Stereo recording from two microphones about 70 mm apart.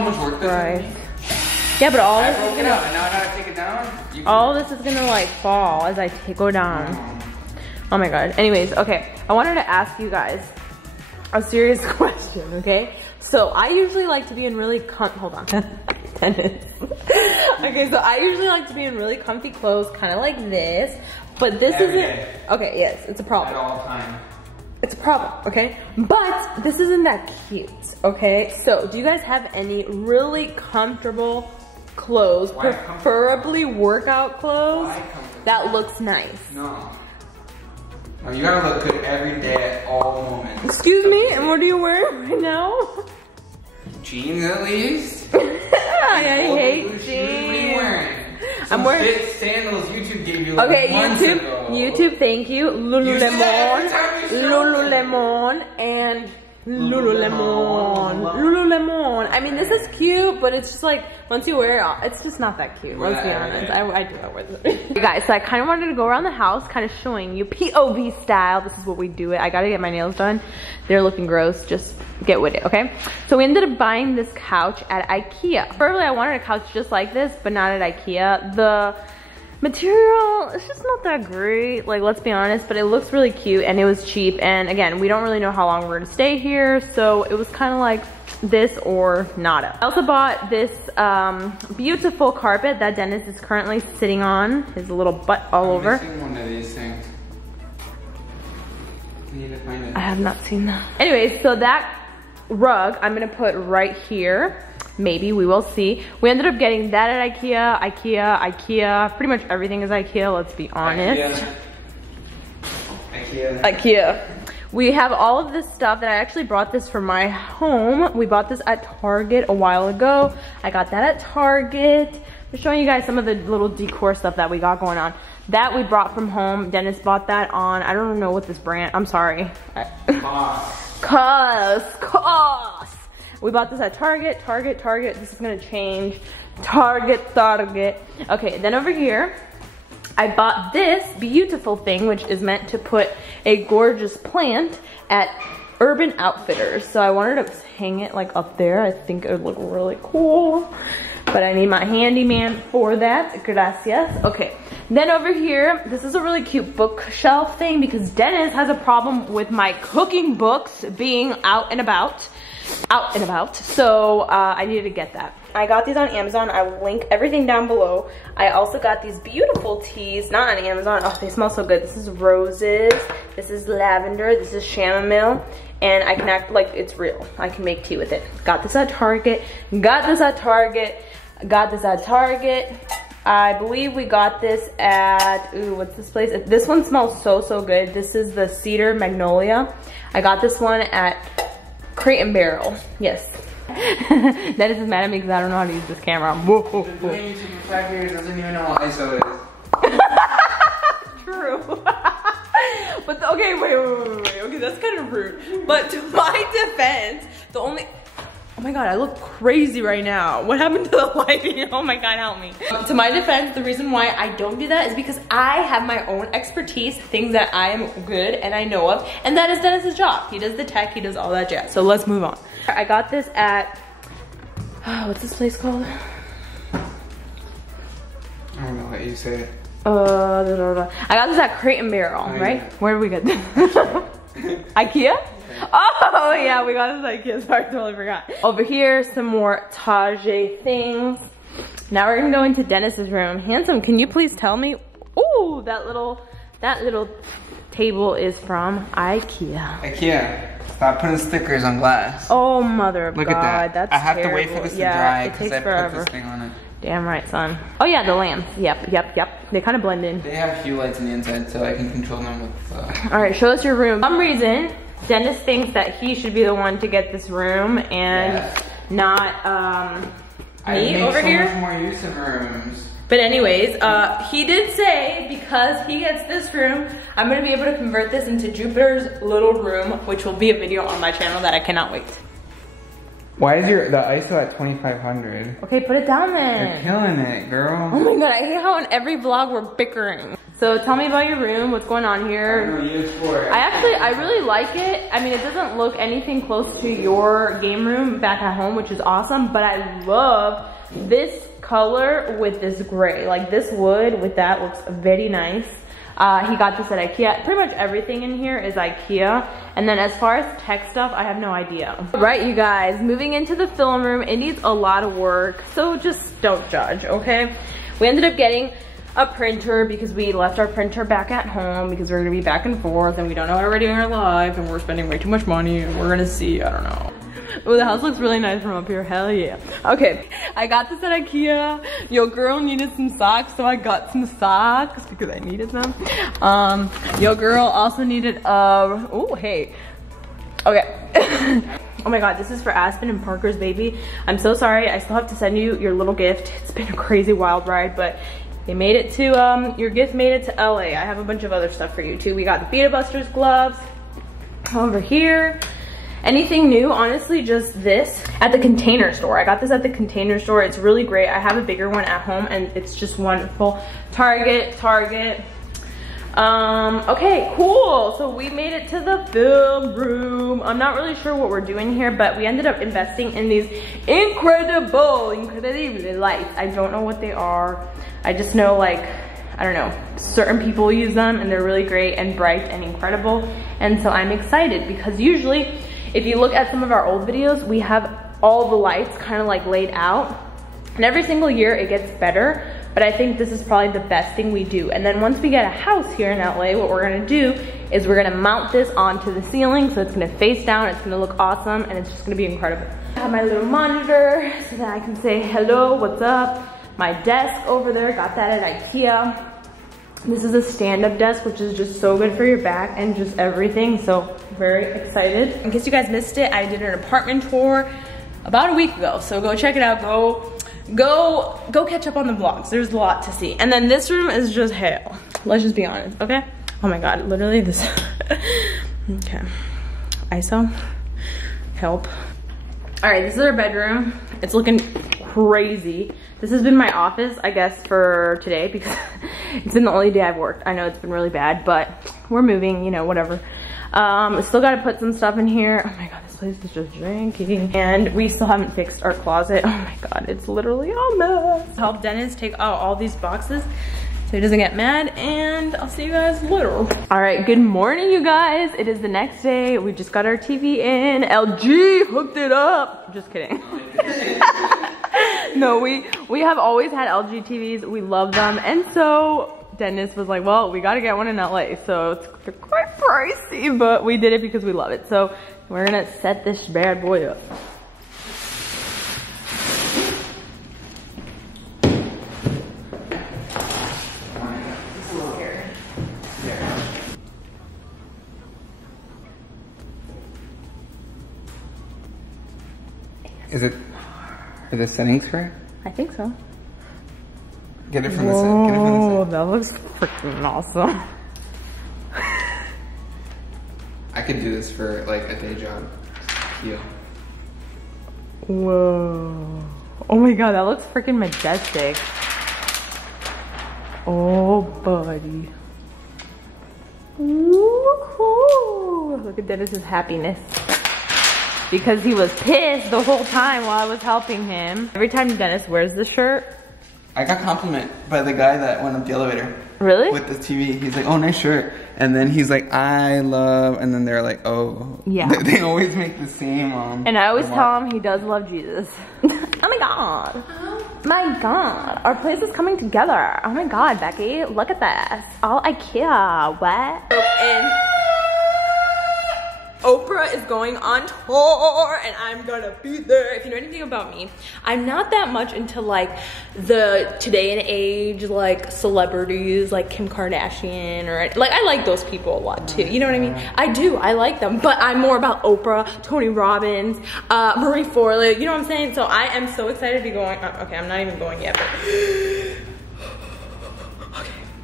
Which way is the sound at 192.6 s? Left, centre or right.
Right.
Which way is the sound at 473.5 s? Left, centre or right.
Left.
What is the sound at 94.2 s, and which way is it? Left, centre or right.
A woman's voice, centre.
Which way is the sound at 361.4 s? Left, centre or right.
Centre.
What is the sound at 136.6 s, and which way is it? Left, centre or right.
A woman's voice, right.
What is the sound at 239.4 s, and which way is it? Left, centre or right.
A woman's voice, left.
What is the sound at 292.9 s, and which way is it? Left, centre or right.
Speech, left.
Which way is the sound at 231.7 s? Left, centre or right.
Left.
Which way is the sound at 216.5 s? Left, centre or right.
Right.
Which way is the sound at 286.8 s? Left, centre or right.
Left.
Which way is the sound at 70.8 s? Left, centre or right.
Right.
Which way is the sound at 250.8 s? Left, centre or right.
Centre.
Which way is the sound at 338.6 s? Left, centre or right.
Centre.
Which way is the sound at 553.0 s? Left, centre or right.
Centre.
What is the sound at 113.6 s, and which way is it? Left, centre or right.
A woman's voice, left.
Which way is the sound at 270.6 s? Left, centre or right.
Right.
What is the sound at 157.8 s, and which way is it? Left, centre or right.
A woman's voice, right.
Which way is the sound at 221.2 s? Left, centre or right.
Centre.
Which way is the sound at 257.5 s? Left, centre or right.
Right.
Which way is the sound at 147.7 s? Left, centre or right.
Left.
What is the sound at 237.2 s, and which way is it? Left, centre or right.
A man's voice, left.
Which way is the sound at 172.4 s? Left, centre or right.
Left.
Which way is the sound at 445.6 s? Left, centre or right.
Left.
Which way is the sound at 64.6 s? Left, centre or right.
Right.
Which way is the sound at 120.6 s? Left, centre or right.
Right.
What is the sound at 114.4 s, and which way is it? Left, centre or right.
A woman's voice, right.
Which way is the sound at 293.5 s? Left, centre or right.
Right.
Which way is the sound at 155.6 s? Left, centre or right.
Left.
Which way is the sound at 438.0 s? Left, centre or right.
Centre.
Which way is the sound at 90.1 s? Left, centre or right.
Centre.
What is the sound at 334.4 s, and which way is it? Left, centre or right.
A woman's voice, centre.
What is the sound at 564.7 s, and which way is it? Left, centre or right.
A woman's voice, right.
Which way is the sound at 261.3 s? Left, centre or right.
Right.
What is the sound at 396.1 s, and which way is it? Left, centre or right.
A woman's voice, left.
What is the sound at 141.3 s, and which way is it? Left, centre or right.
A woman's voice, right.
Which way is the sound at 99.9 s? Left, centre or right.
Left.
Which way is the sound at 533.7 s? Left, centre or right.
Right.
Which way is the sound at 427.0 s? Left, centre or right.
Right.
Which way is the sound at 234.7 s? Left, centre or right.
Right.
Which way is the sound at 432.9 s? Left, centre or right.
Right.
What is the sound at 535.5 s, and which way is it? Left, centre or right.
A man's voice, right.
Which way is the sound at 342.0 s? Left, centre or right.
Right.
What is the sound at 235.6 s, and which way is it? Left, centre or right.
A man's voice, centre.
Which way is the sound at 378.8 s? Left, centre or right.
Centre.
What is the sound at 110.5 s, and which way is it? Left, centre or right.
A woman's voice, right.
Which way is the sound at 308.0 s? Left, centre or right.
Right.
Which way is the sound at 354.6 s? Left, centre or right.
Left.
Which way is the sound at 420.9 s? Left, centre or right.
Centre.